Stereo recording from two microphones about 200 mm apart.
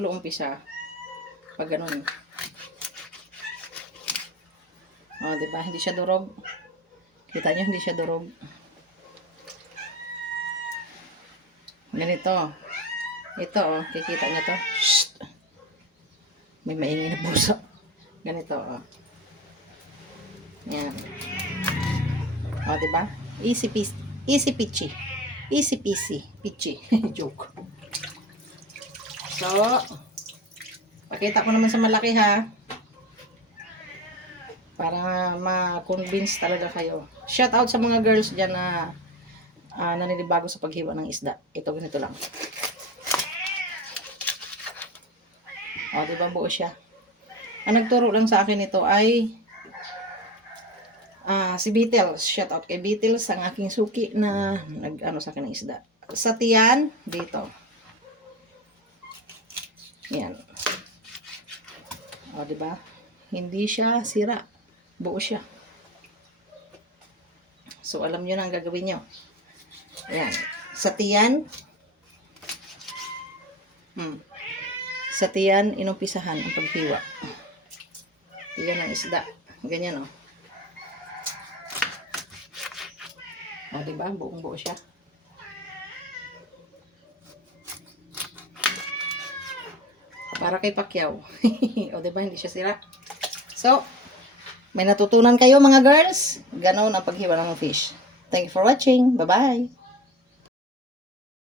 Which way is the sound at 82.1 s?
Centre (ahead or behind).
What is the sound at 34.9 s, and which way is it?
Speech, 50° right (ahead or behind).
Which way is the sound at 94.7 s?
45° right (ahead or behind).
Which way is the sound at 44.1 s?
10° left (ahead or behind).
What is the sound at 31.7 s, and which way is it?
Speech, 50° right (ahead or behind).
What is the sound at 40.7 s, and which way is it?
Speech, 40° right (ahead or behind).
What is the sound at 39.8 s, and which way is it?
Speech, 45° right (ahead or behind).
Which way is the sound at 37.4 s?
45° right (ahead or behind).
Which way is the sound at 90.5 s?
45° right (ahead or behind).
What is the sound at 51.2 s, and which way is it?
Speech, 50° right (ahead or behind).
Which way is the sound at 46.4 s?
40° right (ahead or behind).